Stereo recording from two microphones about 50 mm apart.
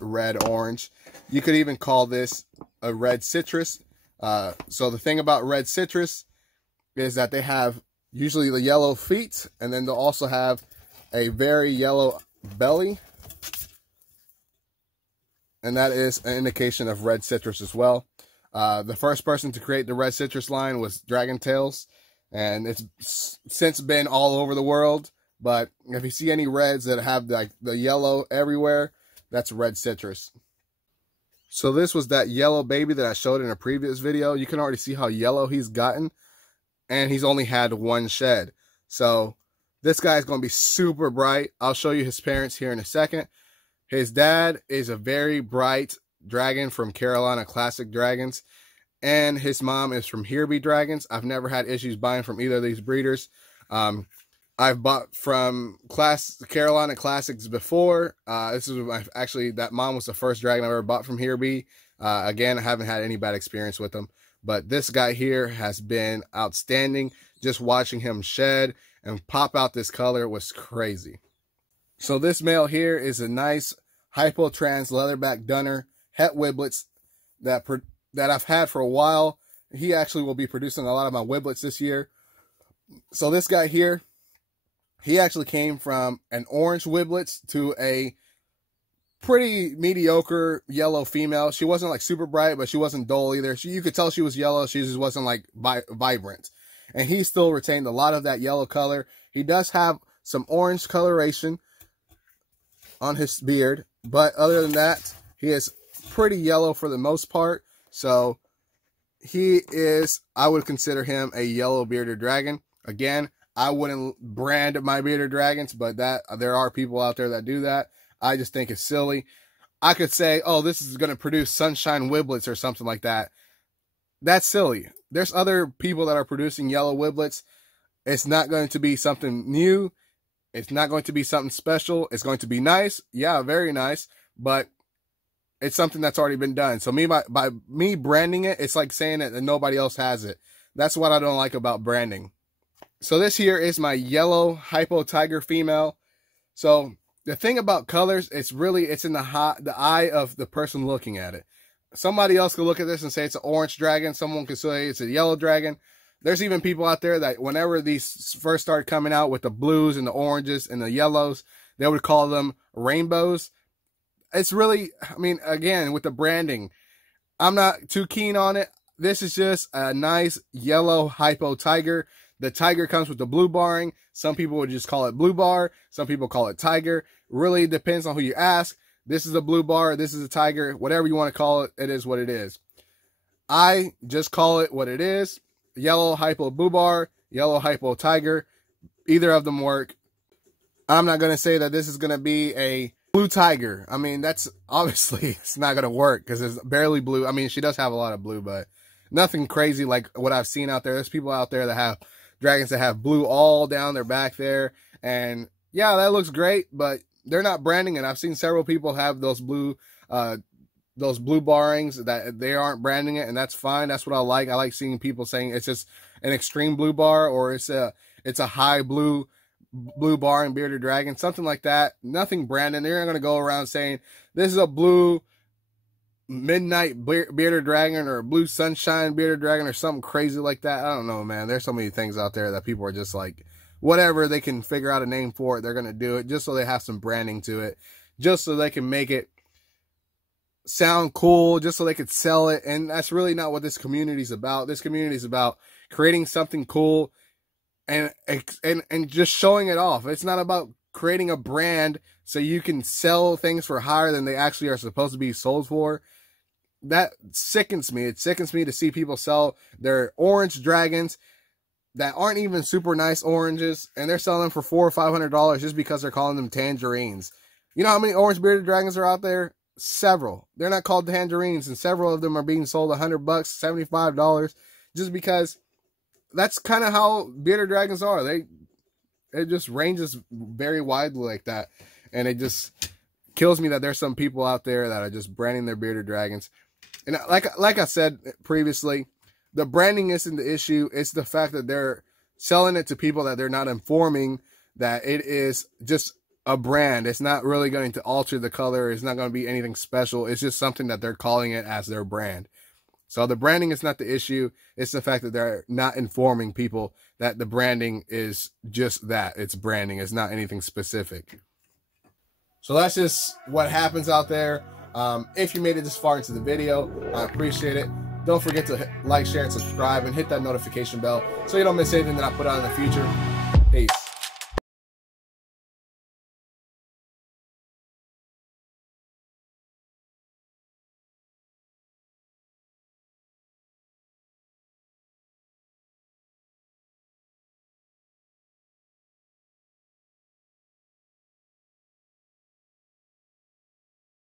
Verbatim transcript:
red orange. You could even call this a red citrus. Uh, so the thing about red citrus is that they have usually the yellow feet, and then they'll also have a very yellow belly. And that is an indication of red citrus as well. Uh, the first person to create the red citrus line was Dragon Tales, and it's since been all over the world. But if you see any reds that have like the yellow everywhere, that's red citrus. So this was that yellow baby that I showed in a previous video. You can already see how yellow he's gotten, and he's only had one shed. So this guy is going to be super bright. I'll show you his parents here in a second. His dad is a very bright dragon from Carolina Classic Dragons, and his mom is from Hereby Dragons. I've never had issues buying from either of these breeders. Um, I've bought from class Carolina Classics before. Uh, this is my, actually, that mom was the first dragon I ever bought from Hereby. Uh, again, I haven't had any bad experience with them, but this guy here has been outstanding. Just watching him shed and pop out this color was crazy. So this male here is a nice Hypotrans leatherback Dunner het Whiblets that that I've had for a while. He actually will be producing a lot of my Whiblets this year. So this guy here, he actually came from an orange Whiblets to a pretty mediocre yellow female. She wasn't like super bright, but she wasn't dull either. She, you could tell she was yellow. She just wasn't like vi vibrant. And he still retained a lot of that yellow color. He does have some orange coloration on his beard, but other than that, he is pretty yellow for the most part. So he is, I would consider him a yellow bearded dragon. Again, I wouldn't brand my bearded dragons, but that there are people out there that do that. I just think it's silly. I could say, oh, this is going to produce Sunshine Whiblets or something like that. That's silly. There's other people that are producing yellow Whiblets. It's not going to be something new. It's not going to be something special. It's going to be nice. Yeah, very nice. But it's something that's already been done. So me by, by me branding it, it's like saying that nobody else has it. That's what I don't like about branding. So this here is my yellow Hypo Tiger female. So the thing about colors, it's really, it's in the, hot, the eye of the person looking at it. Somebody else could look at this and say it's an orange dragon. Someone could say it's a yellow dragon. There's even people out there that whenever these first started coming out with the blues and the oranges and the yellows, they would call them rainbows. It's really, I mean, again, with the branding, I'm not too keen on it. This is just a nice yellow Hypo Tiger. The tiger comes with the blue barring. Some people would just call it blue bar. Some people call it tiger. Really depends on who you ask. This is a blue bar. This is a tiger. Whatever you want to call it, it is what it is. I just call it what it is. Yellow Hypo Blue Bar, yellow Hypo Tiger. Either of them work. I'm not going to say that this is going to be a blue tiger. I mean, that's obviously it's not going to work because it's barely blue. I mean, she does have a lot of blue, but nothing crazy like what I've seen out there. There's people out there that have dragons that have blue all down their back there. And yeah, that looks great, but they're not branding it. I've seen several people have those blue, uh, those blue barrings that they aren't branding it, and that's fine. That's what I like. I like seeing people saying it's just an extreme blue bar, or it's a it's a high blue blue bar and bearded dragon, something like that. Nothing branding. They're not going to go around saying this is a blue midnight bearded dragon or a blue sunshine bearded dragon or something crazy like that. I don't know, man. There's so many things out there that people are just like, whatever they can figure out a name for it, they're going to do it just so they have some branding to it, just so they can make it sound cool, just so they could sell it. And that's really not what this community is about. This community is about creating something cool and and and just showing it off. It's not about creating a brand so you can sell things for higher than they actually are supposed to be sold for. That sickens me. It sickens me to see people sell their orange dragons that aren't even super nice oranges, and they're selling them for four or five hundred dollars just because they're calling them tangerines. You know how many orange bearded dragons are out there? Several. They're not called tangerines, and several of them are being sold a hundred bucks, seventy-five dollars, just because that's kind of how bearded dragons are. They it just ranges very widely like that, and it just kills me that there's some people out there that are just branding their bearded dragons. And like like I said previously, the branding isn't the issue. It's the fact that they're selling it to people that they're not informing that it is just a brand. It's not really going to alter the color. It's not going to be anything special. It's just something that they're calling it as their brand. So the branding is not the issue. It's the fact that they're not informing people that the branding is just that. It's branding. It's not anything specific. So that's just what happens out there. Um, if you made it this far into the video, I appreciate it. Don't forget to like, share, and subscribe, and hit that notification bell so you don't miss anything that I put out in the future. Peace.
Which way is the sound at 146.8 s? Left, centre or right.
Right.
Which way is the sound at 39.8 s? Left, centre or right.
Left.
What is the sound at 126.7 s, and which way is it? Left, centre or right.
Speech, right.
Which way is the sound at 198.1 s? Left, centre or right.
Right.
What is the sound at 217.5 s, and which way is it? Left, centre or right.
Speech, right.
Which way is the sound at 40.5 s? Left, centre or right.
Left.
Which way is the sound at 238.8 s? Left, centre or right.
Right.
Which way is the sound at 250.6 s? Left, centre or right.
Right.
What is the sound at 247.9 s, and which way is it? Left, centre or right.
Speech, right.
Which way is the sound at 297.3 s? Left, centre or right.
Right.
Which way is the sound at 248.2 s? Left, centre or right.
Right.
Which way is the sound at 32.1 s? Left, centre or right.
Left.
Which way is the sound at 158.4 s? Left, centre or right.
Right.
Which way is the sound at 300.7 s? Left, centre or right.
Right.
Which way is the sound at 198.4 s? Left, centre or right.
Right.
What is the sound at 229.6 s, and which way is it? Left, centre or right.
Speech, right.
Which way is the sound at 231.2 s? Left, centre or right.
Right.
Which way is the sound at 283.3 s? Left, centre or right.
Right.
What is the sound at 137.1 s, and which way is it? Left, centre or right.
Speech, right.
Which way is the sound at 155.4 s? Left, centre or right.
Right.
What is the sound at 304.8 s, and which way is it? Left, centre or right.
Speech, right.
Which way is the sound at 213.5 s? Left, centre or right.
Right.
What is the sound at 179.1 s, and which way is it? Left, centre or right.
A man's voice, right.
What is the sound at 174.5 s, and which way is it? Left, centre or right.
Speech, right.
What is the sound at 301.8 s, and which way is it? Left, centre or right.
Speech, right.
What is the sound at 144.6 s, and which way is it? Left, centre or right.
Speech, centre.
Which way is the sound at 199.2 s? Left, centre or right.
Right.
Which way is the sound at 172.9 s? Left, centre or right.
Right.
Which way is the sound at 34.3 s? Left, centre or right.
Centre.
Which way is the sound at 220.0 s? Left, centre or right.
Right.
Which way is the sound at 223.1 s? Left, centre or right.
Right.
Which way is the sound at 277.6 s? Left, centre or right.
Right.